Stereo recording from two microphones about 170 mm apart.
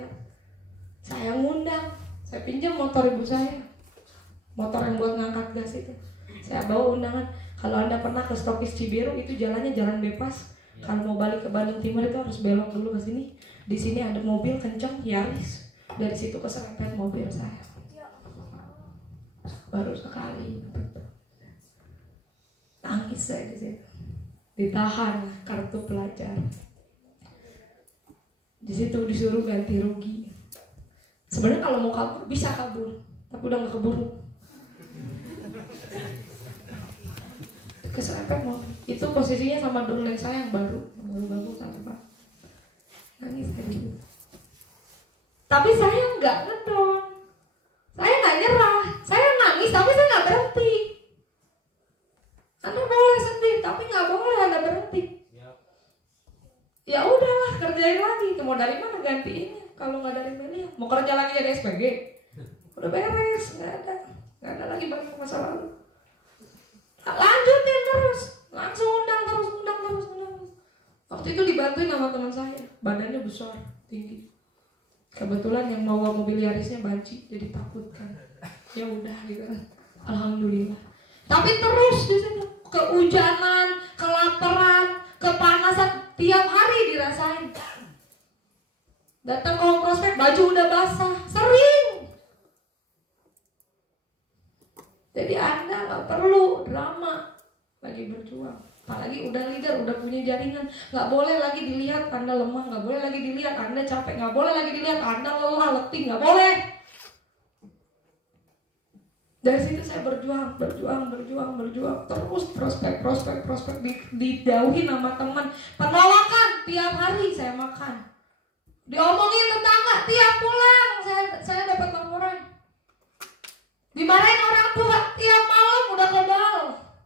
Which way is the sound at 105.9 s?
30° left (ahead or behind).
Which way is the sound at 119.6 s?
30° left (ahead or behind).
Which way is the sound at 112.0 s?
30° left (ahead or behind).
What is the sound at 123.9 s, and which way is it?
Speech, 30° left (ahead or behind).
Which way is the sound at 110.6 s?
30° left (ahead or behind).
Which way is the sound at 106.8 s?
10° left (ahead or behind).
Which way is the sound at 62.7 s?
30° left (ahead or behind).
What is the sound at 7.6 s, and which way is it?
Speech, 35° left (ahead or behind).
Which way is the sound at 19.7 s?
30° left (ahead or behind).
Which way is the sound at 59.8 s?
30° left (ahead or behind).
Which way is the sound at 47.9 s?
30° left (ahead or behind).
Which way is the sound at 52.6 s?
30° left (ahead or behind).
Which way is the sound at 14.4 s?
30° left (ahead or behind).